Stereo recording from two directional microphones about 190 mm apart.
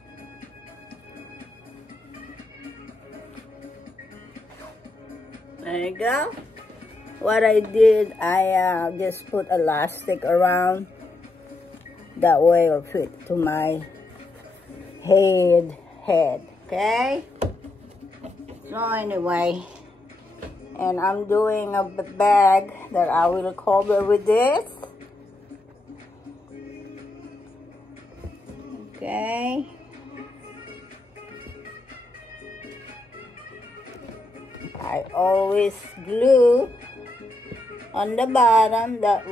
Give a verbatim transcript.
There you go. What I did, I uh, just put elastic around. That way it'll fit to my head. head. Okay? So anyway, and I'm doing a bag that I will cover with this. Okay. I always glue on the bottom that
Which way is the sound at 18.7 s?
10° right (ahead or behind).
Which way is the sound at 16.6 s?
Centre (ahead or behind).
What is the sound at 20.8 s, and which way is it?
Speech, 15° left (ahead or behind).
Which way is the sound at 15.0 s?
15° left (ahead or behind).